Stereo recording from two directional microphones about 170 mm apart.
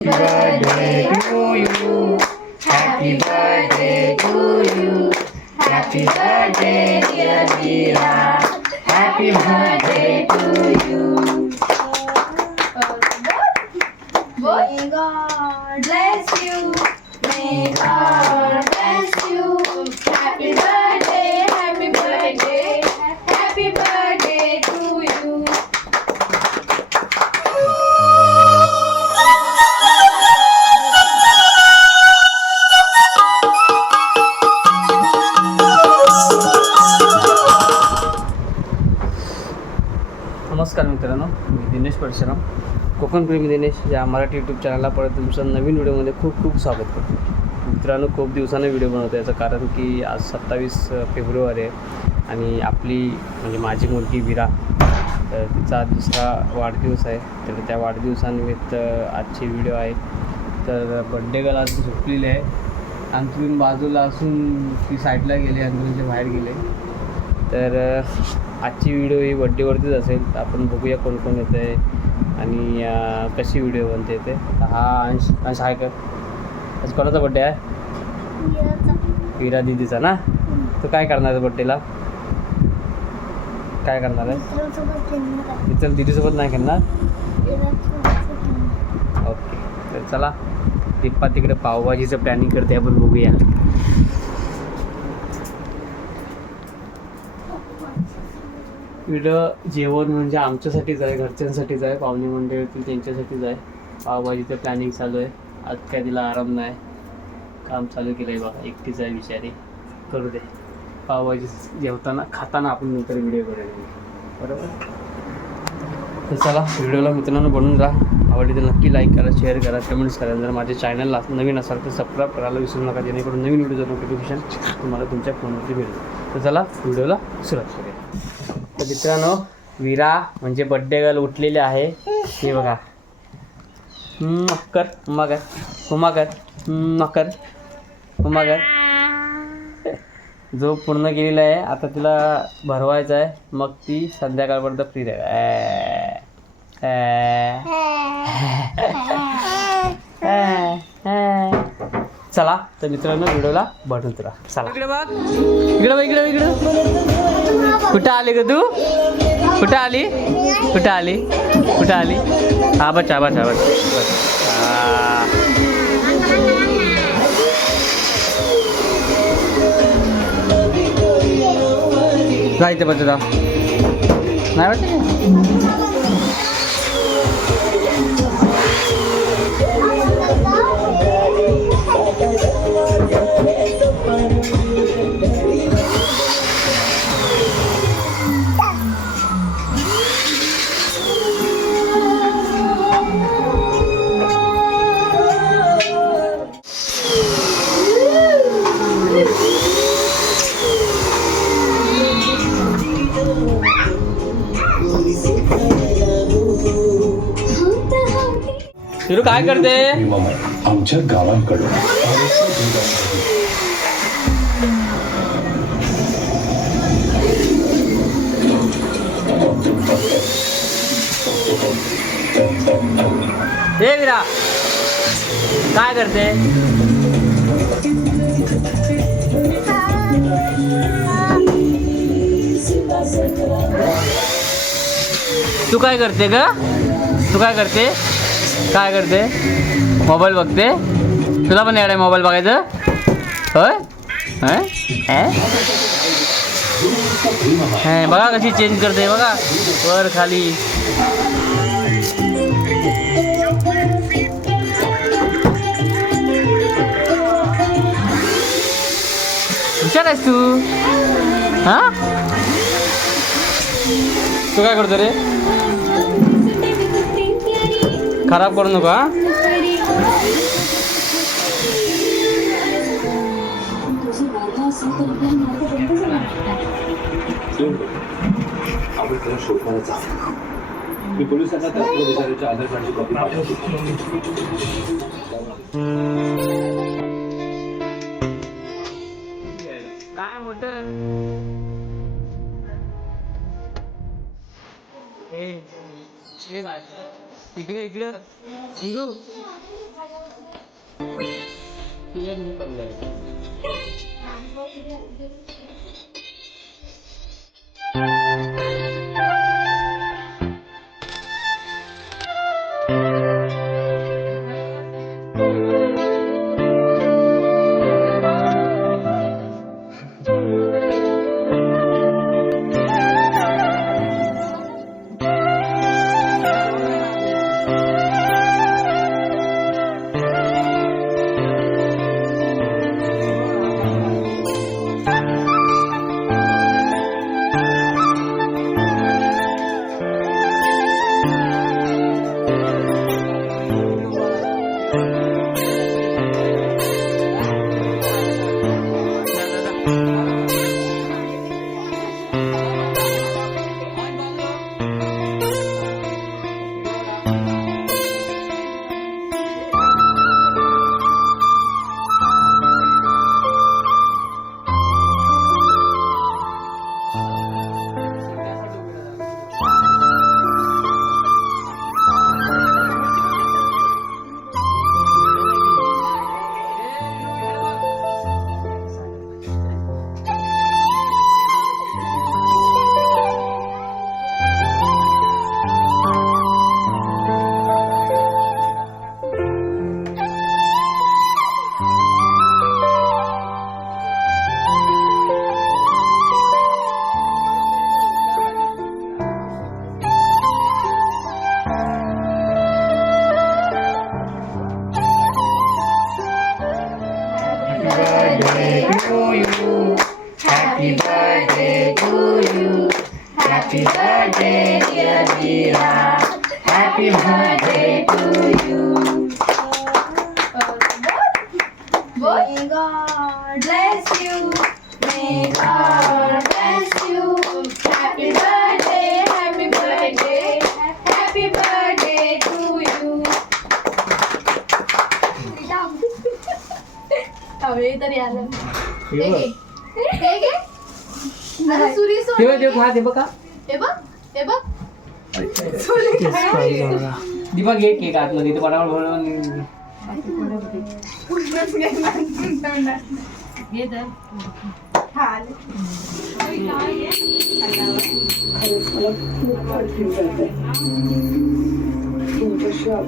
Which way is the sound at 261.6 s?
5° left (ahead or behind).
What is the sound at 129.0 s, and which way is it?
Speech, 20° left (ahead or behind).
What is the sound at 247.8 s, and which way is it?
Speech, 5° left (ahead or behind).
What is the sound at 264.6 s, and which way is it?
Speech, 5° left (ahead or behind).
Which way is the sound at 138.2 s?
30° right (ahead or behind).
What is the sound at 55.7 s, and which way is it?
Speech, centre (ahead or behind).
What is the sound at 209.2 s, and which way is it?
Speech, centre (ahead or behind).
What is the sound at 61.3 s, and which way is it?
Speech, 40° right (ahead or behind).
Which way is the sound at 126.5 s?
5° right (ahead or behind).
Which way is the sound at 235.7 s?
Centre (ahead or behind).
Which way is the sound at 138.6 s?
40° right (ahead or behind).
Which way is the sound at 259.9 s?
Centre (ahead or behind).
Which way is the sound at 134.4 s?
5° left (ahead or behind).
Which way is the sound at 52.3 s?
5° right (ahead or behind).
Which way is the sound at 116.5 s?
Centre (ahead or behind).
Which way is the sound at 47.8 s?
10° right (ahead or behind).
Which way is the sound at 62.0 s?
65° right (ahead or behind).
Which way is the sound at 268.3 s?
5° left (ahead or behind).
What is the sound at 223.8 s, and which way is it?
Speech, centre (ahead or behind).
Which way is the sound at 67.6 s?
Centre (ahead or behind).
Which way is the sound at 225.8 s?
Centre (ahead or behind).